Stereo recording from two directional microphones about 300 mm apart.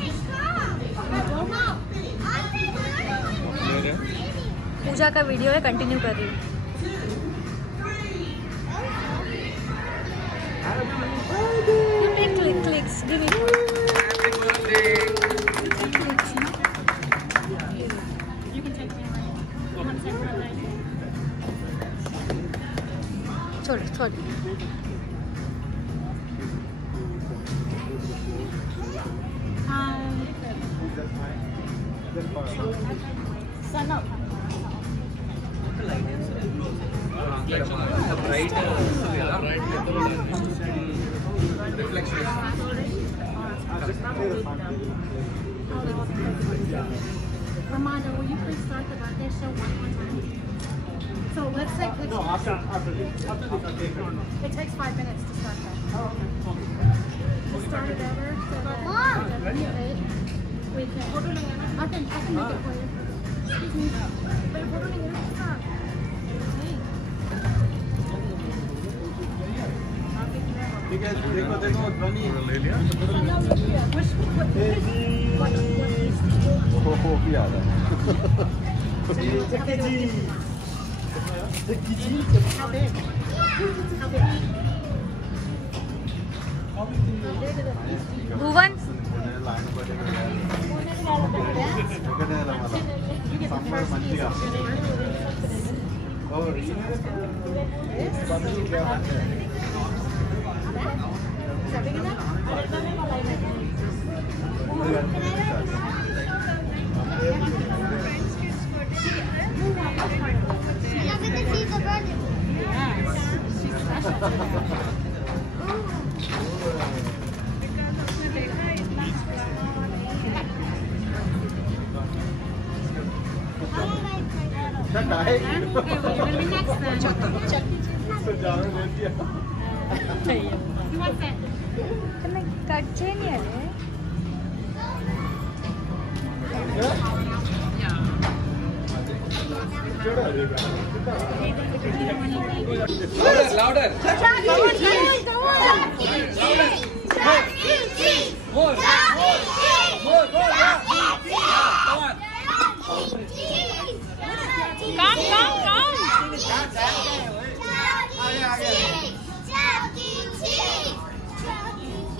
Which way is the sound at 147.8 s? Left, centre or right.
Centre.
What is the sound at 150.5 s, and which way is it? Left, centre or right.
Crowd, centre.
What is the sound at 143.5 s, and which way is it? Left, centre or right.
Speech, right.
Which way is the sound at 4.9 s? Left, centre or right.
Centre.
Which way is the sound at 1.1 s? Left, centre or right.
Centre.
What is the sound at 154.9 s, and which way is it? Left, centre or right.
A child's voice, centre.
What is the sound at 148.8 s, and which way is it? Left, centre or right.
Children playing, centre.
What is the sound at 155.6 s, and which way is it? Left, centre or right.
Children playing, centre.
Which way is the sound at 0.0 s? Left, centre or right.
Centre.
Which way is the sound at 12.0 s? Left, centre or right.
Centre.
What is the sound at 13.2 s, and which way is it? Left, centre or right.
Music, centre.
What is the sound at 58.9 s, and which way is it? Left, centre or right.
Speech, centre.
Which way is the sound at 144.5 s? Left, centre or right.
Centre.